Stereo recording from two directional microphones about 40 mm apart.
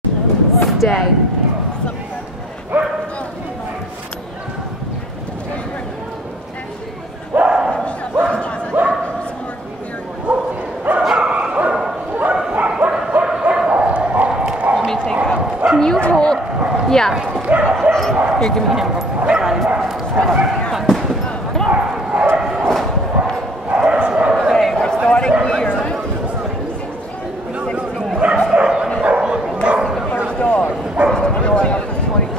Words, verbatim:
Stay. Let me take that. Can you hold? Yeah. Here, give me him. I got him. Come on. Come on. Okay, we're starting here. First dog.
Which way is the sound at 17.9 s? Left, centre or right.
Centre.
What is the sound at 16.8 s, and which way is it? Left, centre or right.
Speech, centre.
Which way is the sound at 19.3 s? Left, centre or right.
Centre.